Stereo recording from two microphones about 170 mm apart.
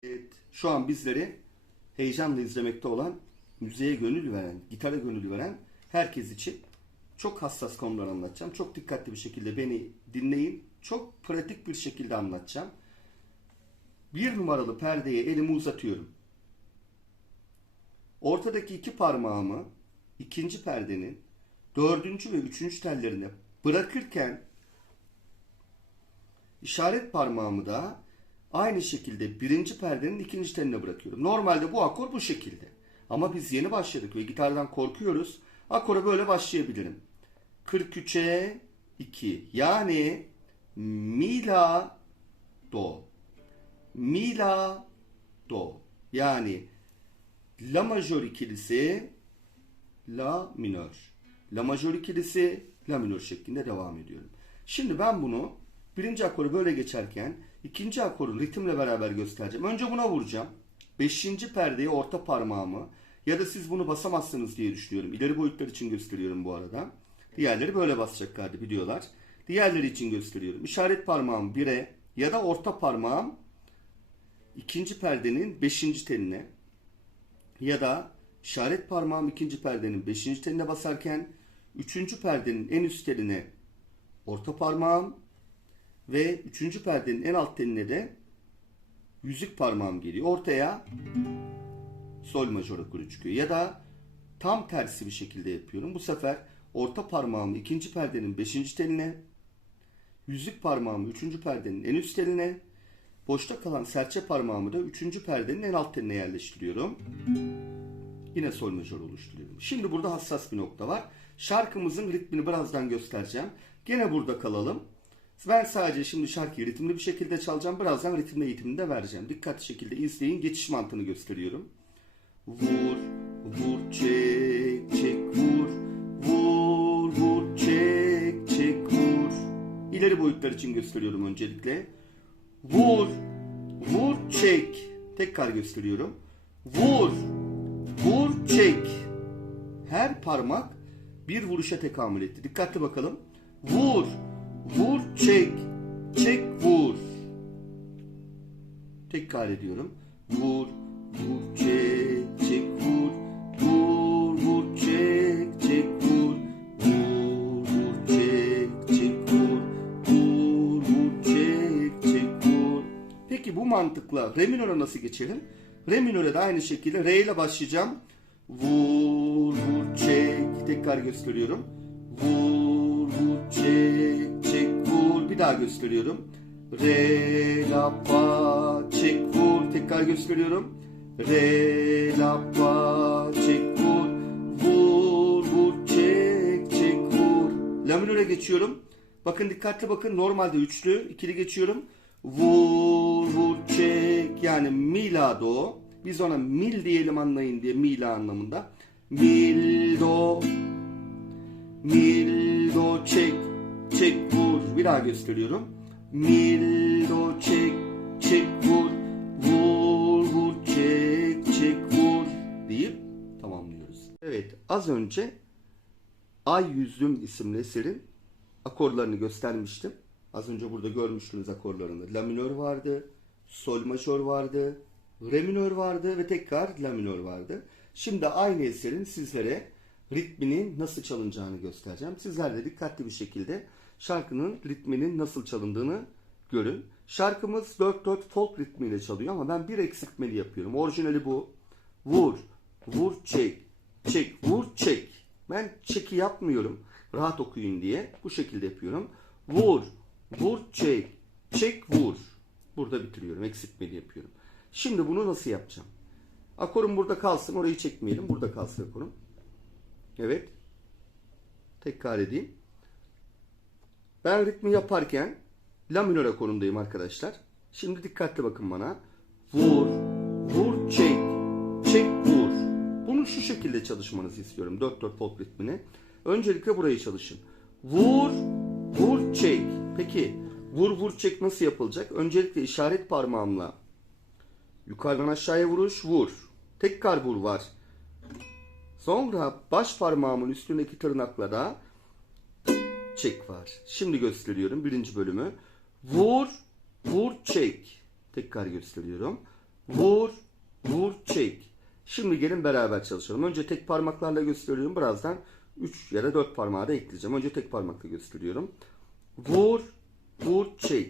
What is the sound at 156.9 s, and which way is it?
Music, 55° left (ahead or behind).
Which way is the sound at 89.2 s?
50° left (ahead or behind).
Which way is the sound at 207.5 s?
45° left (ahead or behind).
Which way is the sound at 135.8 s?
40° left (ahead or behind).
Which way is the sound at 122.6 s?
50° left (ahead or behind).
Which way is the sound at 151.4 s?
55° left (ahead or behind).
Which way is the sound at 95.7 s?
45° left (ahead or behind).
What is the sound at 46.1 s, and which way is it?
Speech, 45° left (ahead or behind).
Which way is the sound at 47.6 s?
45° left (ahead or behind).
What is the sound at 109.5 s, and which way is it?
Speech, 45° left (ahead or behind).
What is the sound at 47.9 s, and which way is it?
Speech, 50° left (ahead or behind).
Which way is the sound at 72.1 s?
50° left (ahead or behind).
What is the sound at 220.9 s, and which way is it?
Speech, 30° left (ahead or behind).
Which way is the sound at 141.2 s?
50° left (ahead or behind).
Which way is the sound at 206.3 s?
35° left (ahead or behind).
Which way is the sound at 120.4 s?
45° left (ahead or behind).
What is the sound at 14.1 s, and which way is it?
Speech, 40° left (ahead or behind).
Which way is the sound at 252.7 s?
10° left (ahead or behind).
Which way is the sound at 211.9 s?
30° left (ahead or behind).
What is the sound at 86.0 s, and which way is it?
Speech, 50° left (ahead or behind).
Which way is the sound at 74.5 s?
50° left (ahead or behind).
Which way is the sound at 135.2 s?
50° left (ahead or behind).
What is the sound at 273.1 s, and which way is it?
Speech, 10° left (ahead or behind).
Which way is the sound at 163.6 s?
45° left (ahead or behind).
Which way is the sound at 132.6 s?
50° left (ahead or behind).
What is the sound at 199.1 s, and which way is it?
Music, 35° left (ahead or behind).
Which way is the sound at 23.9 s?
50° left (ahead or behind).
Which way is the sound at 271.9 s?
15° left (ahead or behind).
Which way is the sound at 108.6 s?
35° left (ahead or behind).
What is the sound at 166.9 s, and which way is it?
A man's voice, 35° left (ahead or behind).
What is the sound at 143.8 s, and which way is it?
Music, 50° left (ahead or behind).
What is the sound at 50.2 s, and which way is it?
Speech, 45° left (ahead or behind).